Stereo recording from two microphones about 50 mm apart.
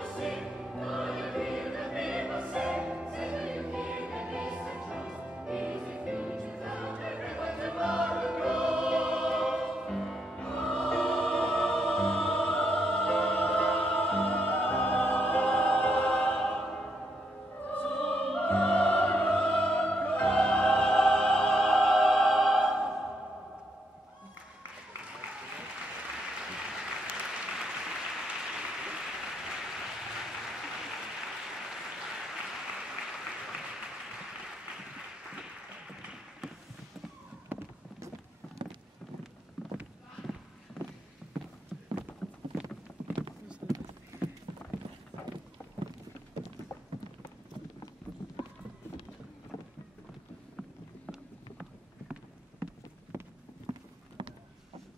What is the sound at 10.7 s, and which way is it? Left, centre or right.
Music, centre.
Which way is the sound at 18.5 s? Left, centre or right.
Left.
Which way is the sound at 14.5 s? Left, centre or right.
Left.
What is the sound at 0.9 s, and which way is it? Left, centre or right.
Music, centre.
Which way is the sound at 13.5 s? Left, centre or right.
Centre.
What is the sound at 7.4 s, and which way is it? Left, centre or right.
Music, centre.